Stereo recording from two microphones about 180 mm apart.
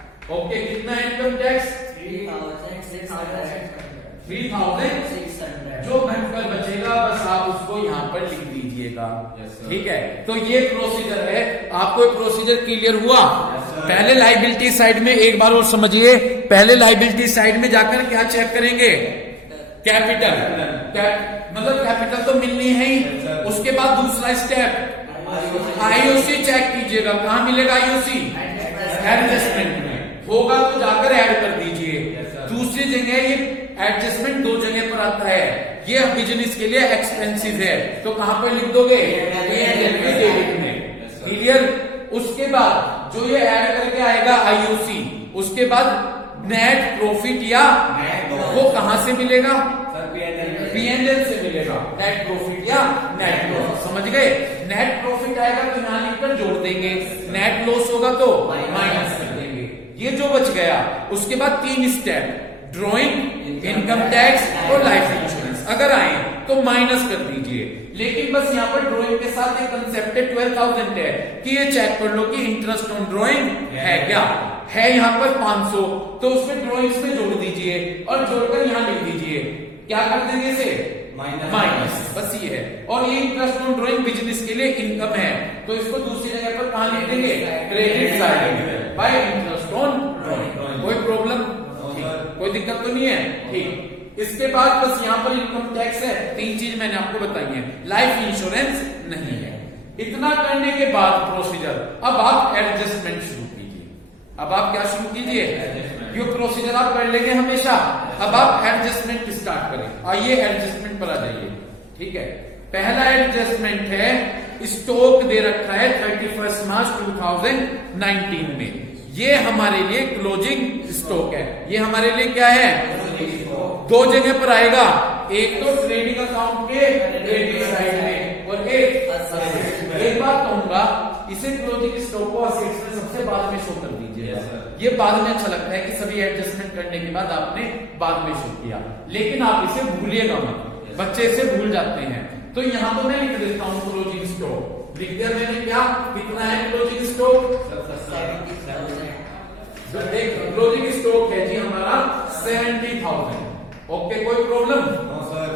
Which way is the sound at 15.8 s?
20° left (ahead or behind).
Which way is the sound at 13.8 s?
65° left (ahead or behind).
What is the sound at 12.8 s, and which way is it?
Speech, 30° left (ahead or behind).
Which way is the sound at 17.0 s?
60° left (ahead or behind).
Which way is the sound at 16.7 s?
35° left (ahead or behind).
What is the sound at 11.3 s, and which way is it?
Speech, 10° left (ahead or behind).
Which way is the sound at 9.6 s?
10° left (ahead or behind).